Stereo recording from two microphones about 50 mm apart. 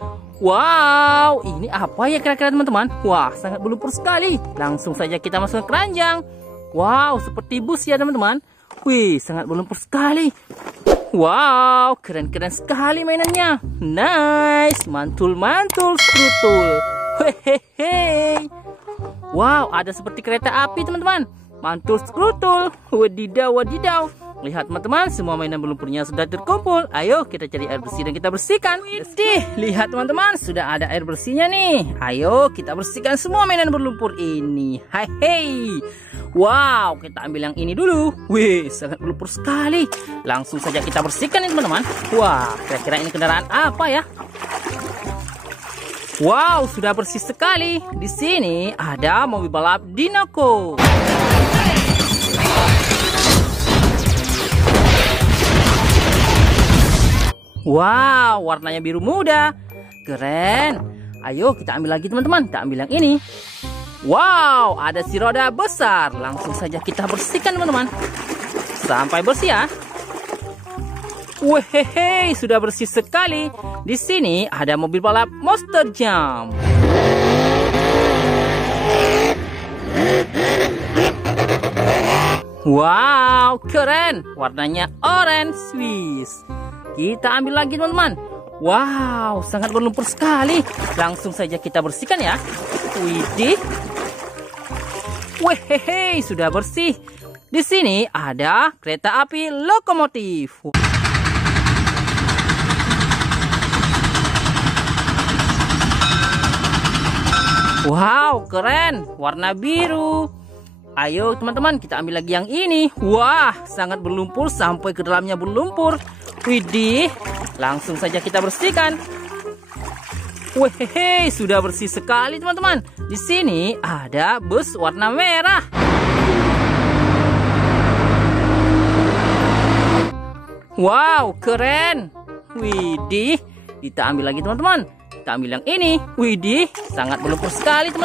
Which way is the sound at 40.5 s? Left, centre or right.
Centre.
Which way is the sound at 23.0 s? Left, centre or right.
Left.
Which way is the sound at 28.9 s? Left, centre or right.
Centre.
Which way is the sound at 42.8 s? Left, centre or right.
Centre.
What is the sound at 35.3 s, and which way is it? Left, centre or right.
Speech, left.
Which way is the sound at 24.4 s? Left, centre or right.
Centre.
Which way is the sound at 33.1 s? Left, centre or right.
Centre.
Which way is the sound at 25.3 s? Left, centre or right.
Left.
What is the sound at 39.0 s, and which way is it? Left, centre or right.
Speech, centre.